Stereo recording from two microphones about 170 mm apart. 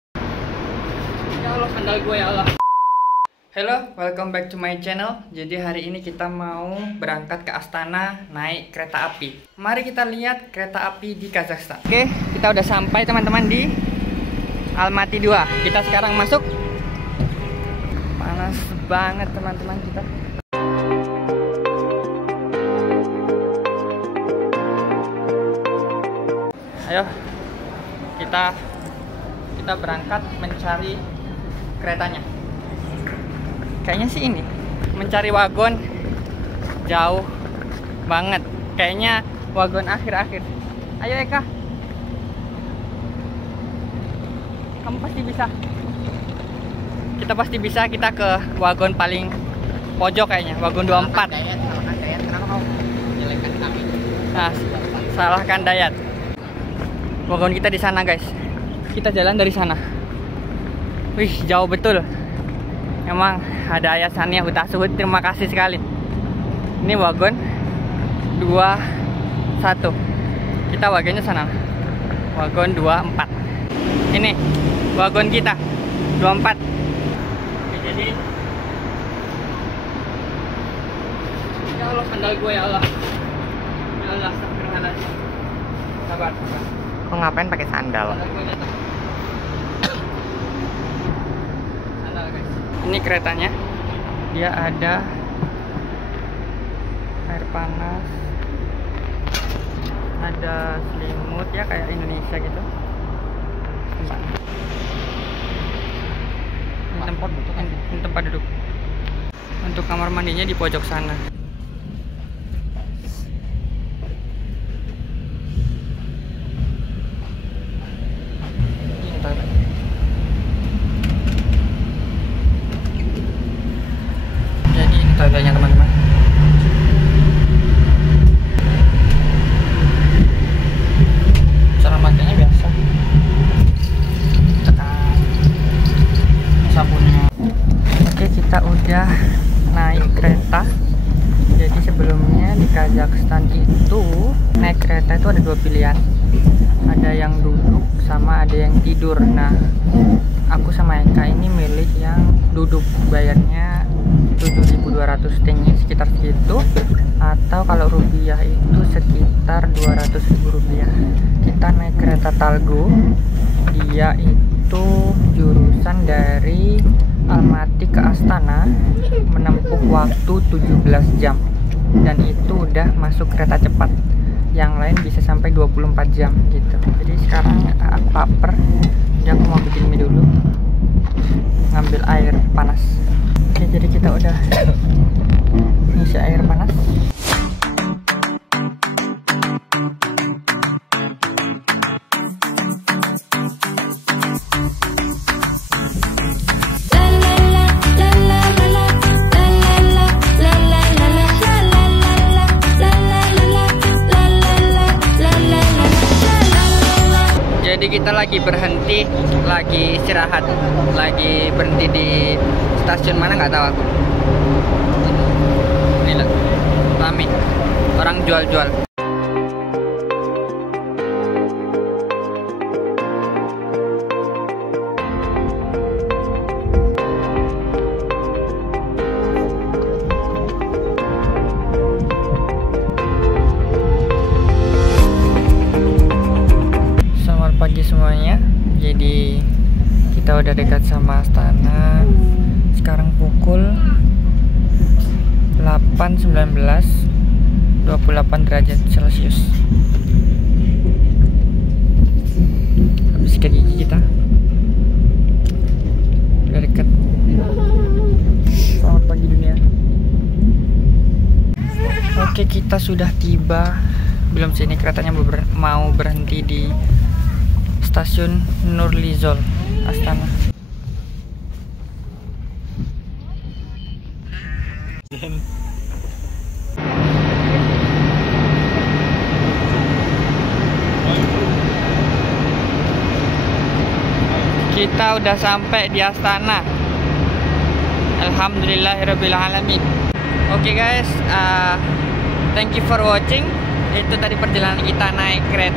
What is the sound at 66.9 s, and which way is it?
Speech, 15° right (ahead or behind).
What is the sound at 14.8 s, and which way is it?
Speech, 10° right (ahead or behind).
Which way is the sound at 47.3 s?
Centre (ahead or behind).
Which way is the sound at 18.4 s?
10° right (ahead or behind).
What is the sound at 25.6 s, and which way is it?
Music, centre (ahead or behind).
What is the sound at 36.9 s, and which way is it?
Speech, 5° right (ahead or behind).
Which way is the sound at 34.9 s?
Centre (ahead or behind).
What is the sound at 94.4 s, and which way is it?
Speech, 25° right (ahead or behind).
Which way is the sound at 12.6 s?
35° right (ahead or behind).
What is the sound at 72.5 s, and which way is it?
Speech, centre (ahead or behind).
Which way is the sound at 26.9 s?
10° right (ahead or behind).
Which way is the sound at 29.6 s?
Centre (ahead or behind).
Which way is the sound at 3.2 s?
Centre (ahead or behind).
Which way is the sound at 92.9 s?
5° right (ahead or behind).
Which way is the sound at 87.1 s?
15° right (ahead or behind).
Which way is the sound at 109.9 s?
Centre (ahead or behind).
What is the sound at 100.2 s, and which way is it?
Speech, 15° right (ahead or behind).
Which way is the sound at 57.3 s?
5° right (ahead or behind).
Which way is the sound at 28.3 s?
Centre (ahead or behind).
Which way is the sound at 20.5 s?
Centre (ahead or behind).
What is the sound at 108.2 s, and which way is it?
Speech, 10° right (ahead or behind).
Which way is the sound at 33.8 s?
15° right (ahead or behind).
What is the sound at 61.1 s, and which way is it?
Speech, centre (ahead or behind).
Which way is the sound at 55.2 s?
Centre (ahead or behind).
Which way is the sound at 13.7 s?
60° right (ahead or behind).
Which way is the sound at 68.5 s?
10° right (ahead or behind).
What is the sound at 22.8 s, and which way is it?
Music, centre (ahead or behind).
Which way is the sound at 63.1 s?
10° right (ahead or behind).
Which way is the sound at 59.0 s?
35° right (ahead or behind).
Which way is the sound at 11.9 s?
20° right (ahead or behind).